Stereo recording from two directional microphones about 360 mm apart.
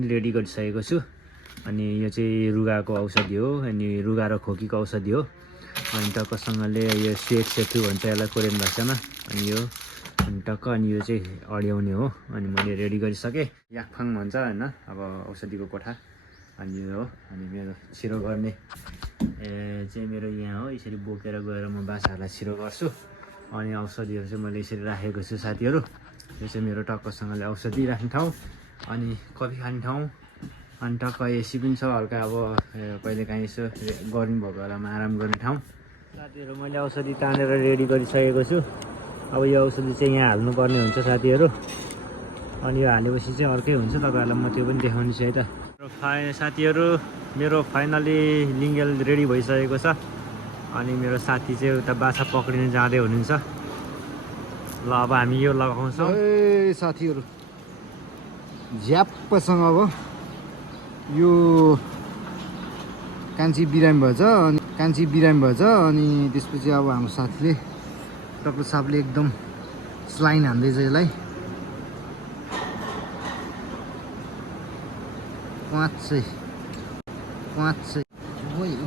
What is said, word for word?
Ready गरिसकेको छु। अनि यो चाहिँ रुगाको औषधि हो, अनि रुगा र खोकीको औषधि हो। अनि टक्कसँगले यो सेट सेतु भन्छ यसलाई कोरियन भाषामा। अनि यो अनि टक्क अनि यो चाहिँ अड्याउने हो। अनि मैले रेडी गरिसकेँ। याकफाङ भन्छ होइन अब औषधिको कोठा। अनि यो हो। अनि मेरो छिरो गर्ने ए चाहिँ मेरो यहाँ हो। यसरी बोकेर गएर म बाछाहरूलाई छिरो गर्छु। अनि औषधिहरू चाहिँ मैले यसरी राखेको छु साथीहरू। यो चाहिँ मेरो टक्कसँगले औषधि राख्ने ठाउँ, अनि कफी खाने ठाउँ। अनि टक्क एसी पनि छ हल्का, अब कहिलेकाहीँ यसो गर्नुभएको बेलामा आराम गर्ने ठाउँ। साथीहरू मैले औषधि तानेर रेडी गरिसकेको छु। अब यो औषधि चाहिँ यहाँ हाल्नुपर्ने हुन्छ साथीहरू। अनि यो हालेपछि चाहिँ अर्कै हुन्छ, तपाईँहरूलाई म त्यो पनि देखाउने छु है त। फाइ साथीहरू मेरो फाइनली लिङ्गेल रेडी भइसकेको छ। अनि मेरो साथी चाहिँ उता बाछा पक्रिन जाँदै हुनुहुन्छ। ल अब हामी यो लगाउँछौँ। ए साथीहरू झ्याप्पसँग अब यो कान्छी बिरामी भएछ। अनि कान्छी बिरामी भएछ अनि त्यसपछि अब हाम्रो साथीले डक्टर साहबले एकदम स्लाइन हान्दैछ यसलाई। पाँच सय पाँच सय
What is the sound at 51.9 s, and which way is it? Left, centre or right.
Speech, right.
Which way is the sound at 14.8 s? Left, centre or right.
Right.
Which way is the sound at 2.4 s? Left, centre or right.
Centre.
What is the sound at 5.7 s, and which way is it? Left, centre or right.
Speech, centre.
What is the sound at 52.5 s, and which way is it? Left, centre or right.
Speech, centre.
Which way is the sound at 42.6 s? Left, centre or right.
Centre.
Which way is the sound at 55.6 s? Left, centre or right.
Right.